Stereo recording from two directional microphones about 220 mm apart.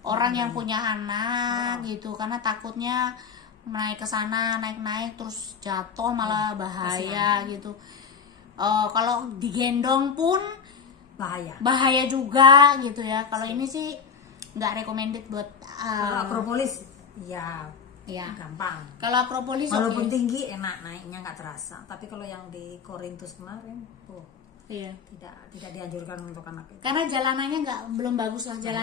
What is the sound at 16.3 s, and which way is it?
A woman's voice, 15° left (ahead or behind).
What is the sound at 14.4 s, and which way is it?
A woman's voice, 15° right (ahead or behind).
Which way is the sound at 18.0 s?
15° right (ahead or behind).